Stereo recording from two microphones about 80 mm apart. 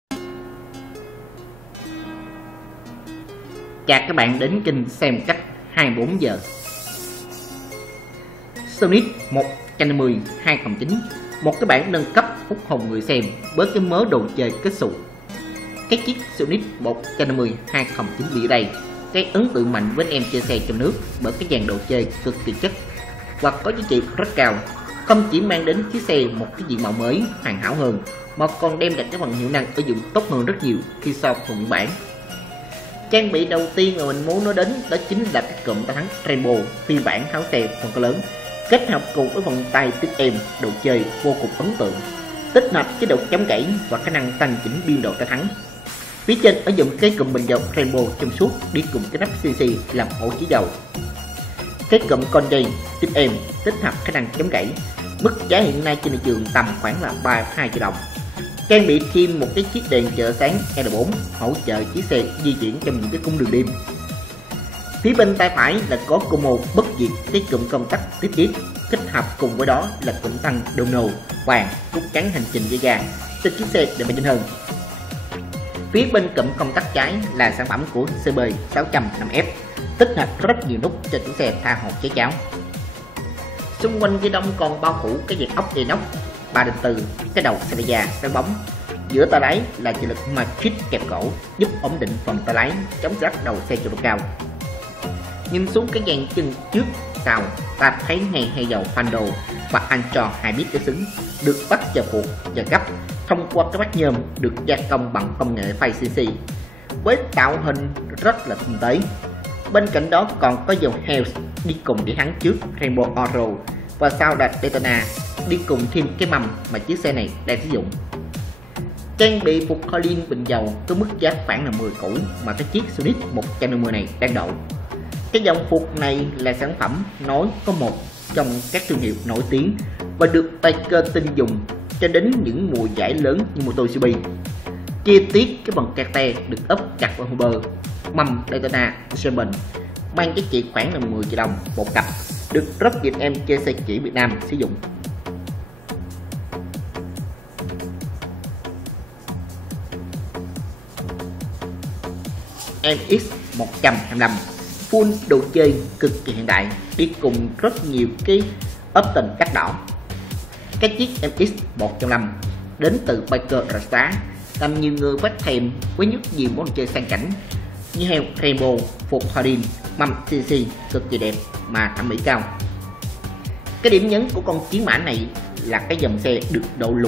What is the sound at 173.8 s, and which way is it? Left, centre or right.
Speech, centre.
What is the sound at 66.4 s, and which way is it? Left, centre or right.
Speech, left.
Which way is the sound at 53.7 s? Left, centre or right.
Centre.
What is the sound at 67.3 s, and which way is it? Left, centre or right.
Speech, centre.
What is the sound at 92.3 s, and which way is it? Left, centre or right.
Speech, centre.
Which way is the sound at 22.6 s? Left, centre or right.
Centre.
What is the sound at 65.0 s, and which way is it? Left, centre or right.
Speech, centre.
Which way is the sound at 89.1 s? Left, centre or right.
Centre.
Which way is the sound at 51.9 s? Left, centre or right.
Centre.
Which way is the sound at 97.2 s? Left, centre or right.
Centre.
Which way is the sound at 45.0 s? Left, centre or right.
Centre.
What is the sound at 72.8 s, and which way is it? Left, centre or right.
Speech, centre.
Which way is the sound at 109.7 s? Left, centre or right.
Centre.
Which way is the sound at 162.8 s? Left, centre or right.
Centre.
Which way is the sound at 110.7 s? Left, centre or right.
Centre.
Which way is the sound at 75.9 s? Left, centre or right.
Centre.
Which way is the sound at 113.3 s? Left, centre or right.
Centre.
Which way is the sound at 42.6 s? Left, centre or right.
Centre.